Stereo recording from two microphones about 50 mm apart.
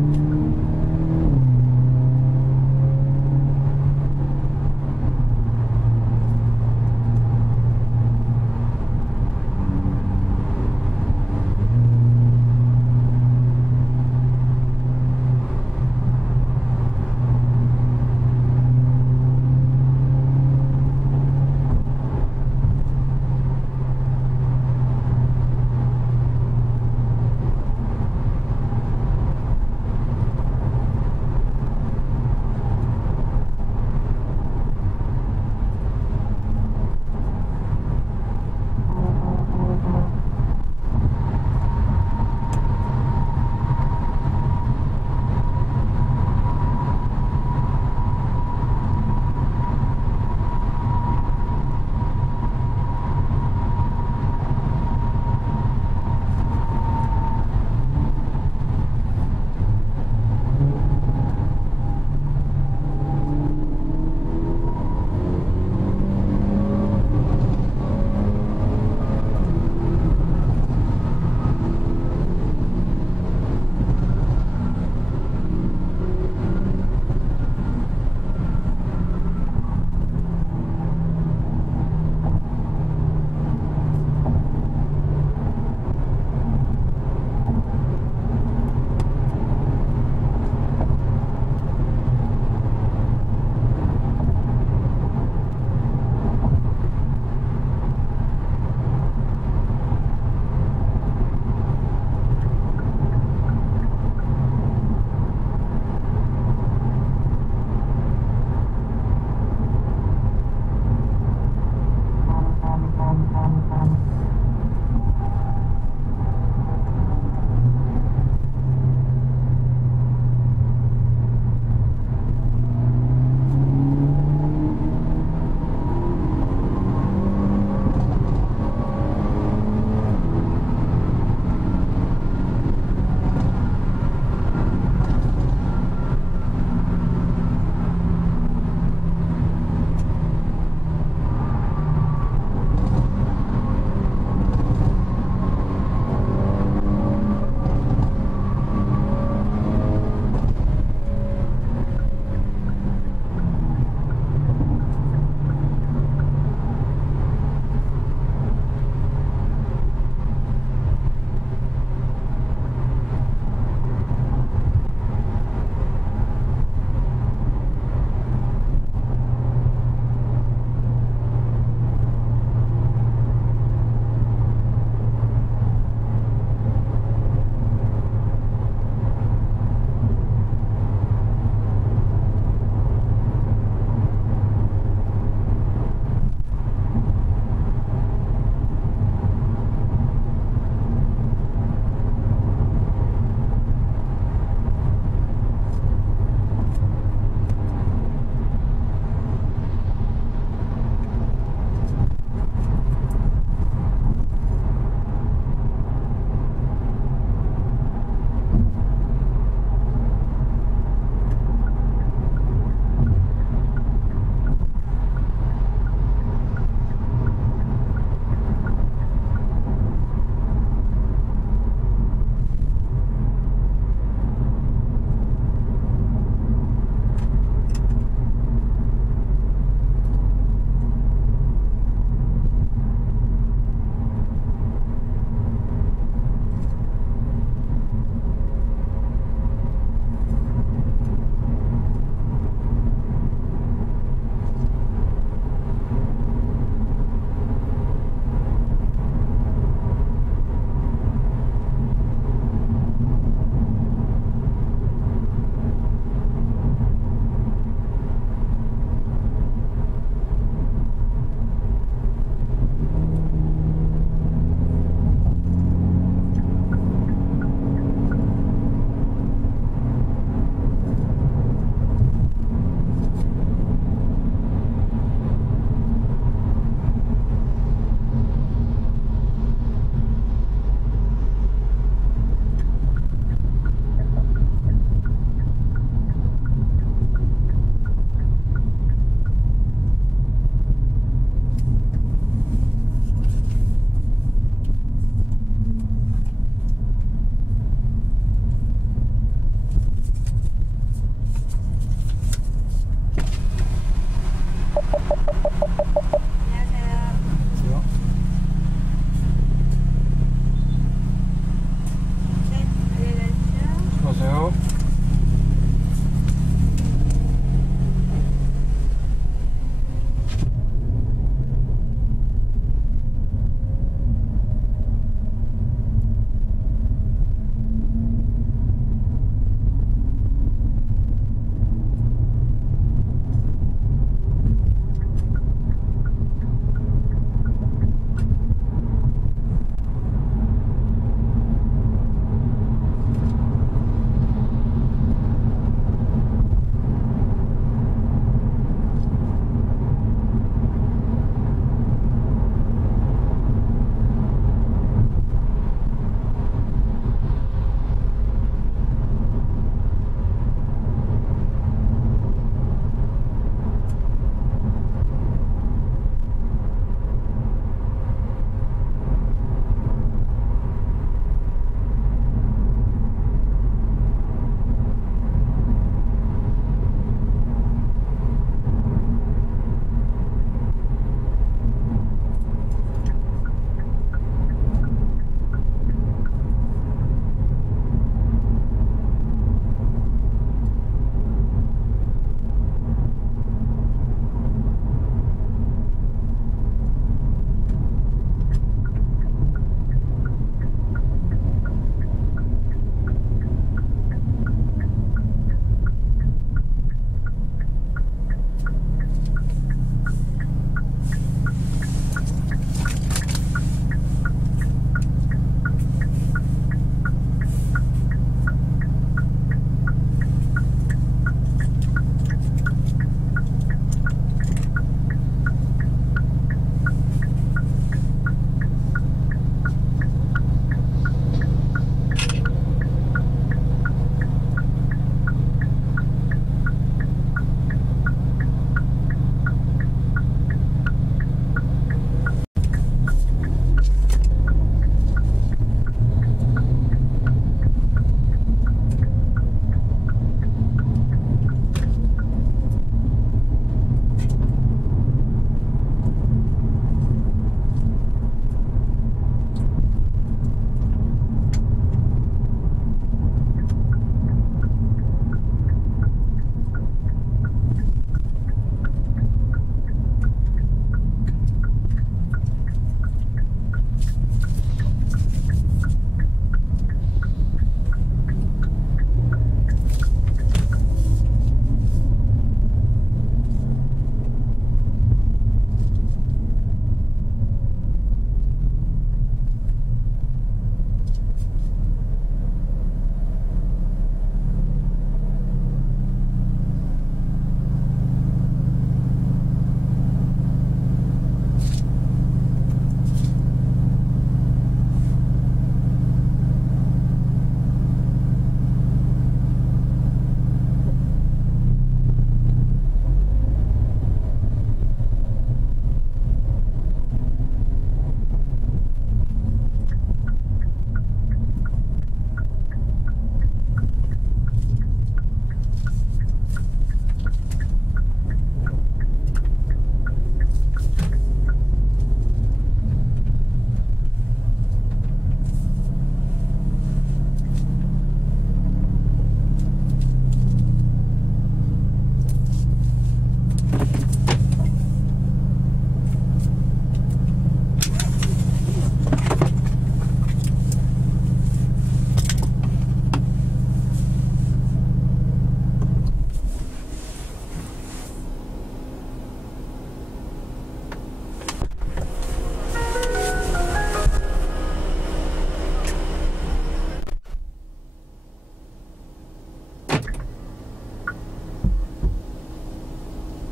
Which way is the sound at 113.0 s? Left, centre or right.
Centre.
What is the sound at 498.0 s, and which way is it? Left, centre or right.
Vehicle, centre.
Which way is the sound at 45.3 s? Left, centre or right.
Centre.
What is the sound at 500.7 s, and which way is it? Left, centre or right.
Vehicle, left.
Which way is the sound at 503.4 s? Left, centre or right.
Centre.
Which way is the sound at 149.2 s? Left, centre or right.
Centre.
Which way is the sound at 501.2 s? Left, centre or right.
Centre.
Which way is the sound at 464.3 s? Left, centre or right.
Centre.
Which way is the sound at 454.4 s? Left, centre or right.
Centre.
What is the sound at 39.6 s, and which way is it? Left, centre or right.
Music, centre.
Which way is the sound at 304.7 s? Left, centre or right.
Right.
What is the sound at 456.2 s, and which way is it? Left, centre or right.
Vehicle, centre.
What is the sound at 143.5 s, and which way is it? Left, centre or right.
Vehicle, centre.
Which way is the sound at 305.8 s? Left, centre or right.
Right.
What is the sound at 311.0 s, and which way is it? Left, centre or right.
Vehicle, right.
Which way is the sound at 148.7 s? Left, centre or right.
Centre.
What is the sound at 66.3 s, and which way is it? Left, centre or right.
Vehicle, centre.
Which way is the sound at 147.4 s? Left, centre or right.
Centre.